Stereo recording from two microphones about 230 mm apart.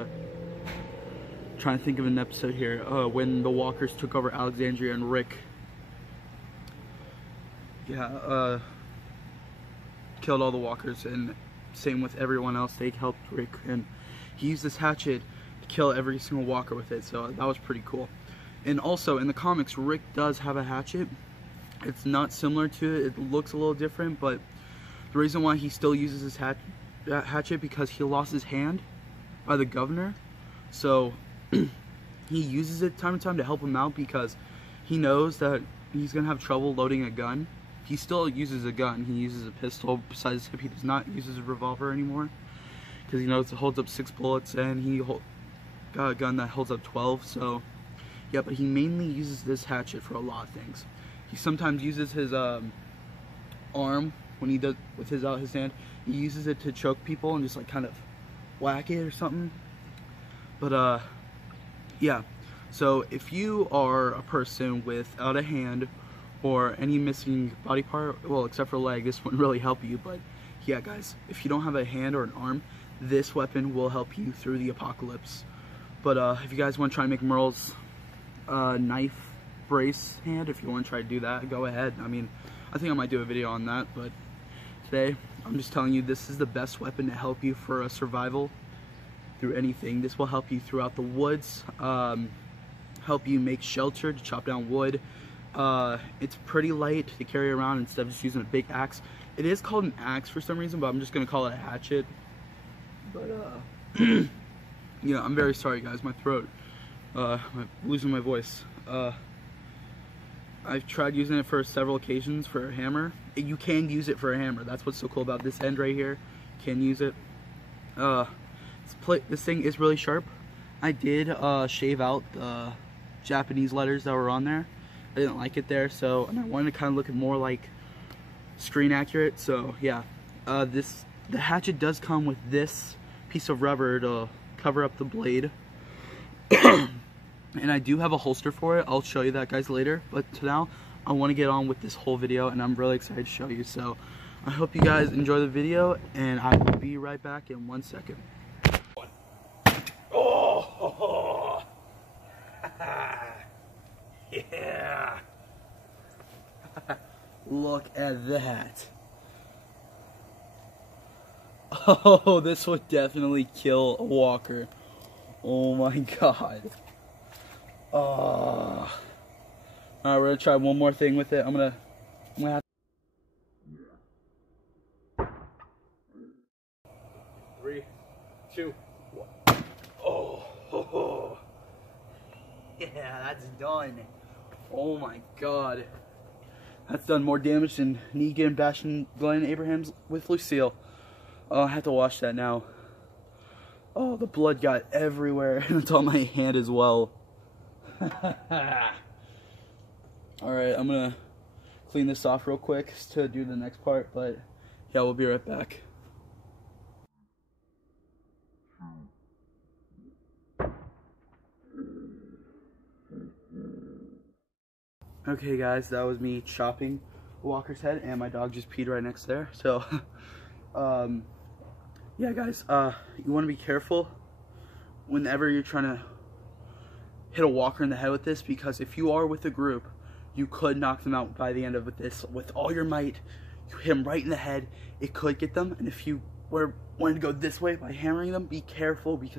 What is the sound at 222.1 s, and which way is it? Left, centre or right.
Speech, centre.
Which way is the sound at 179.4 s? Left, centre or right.
Centre.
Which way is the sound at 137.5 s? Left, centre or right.
Centre.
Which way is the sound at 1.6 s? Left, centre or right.
Centre.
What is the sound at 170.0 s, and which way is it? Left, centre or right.
Speech, left.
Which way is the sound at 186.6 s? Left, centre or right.
Centre.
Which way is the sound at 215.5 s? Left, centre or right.
Centre.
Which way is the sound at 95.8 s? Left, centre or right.
Centre.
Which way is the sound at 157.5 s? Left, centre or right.
Centre.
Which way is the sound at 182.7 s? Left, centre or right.
Centre.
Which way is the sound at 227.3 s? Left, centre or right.
Centre.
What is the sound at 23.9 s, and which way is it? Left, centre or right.
Speech, centre.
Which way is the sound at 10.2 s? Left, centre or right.
Centre.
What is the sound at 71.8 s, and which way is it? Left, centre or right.
Speech, centre.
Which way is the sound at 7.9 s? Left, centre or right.
Centre.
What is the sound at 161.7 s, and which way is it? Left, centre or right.
Speech, left.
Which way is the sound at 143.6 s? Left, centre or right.
Centre.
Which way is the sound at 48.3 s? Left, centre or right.
Centre.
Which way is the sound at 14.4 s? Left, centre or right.
Centre.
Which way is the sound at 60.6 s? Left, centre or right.
Centre.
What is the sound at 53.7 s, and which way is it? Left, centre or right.
Speech, centre.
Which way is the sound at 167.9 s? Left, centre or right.
Left.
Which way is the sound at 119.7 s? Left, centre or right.
Centre.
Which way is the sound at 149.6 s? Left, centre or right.
Centre.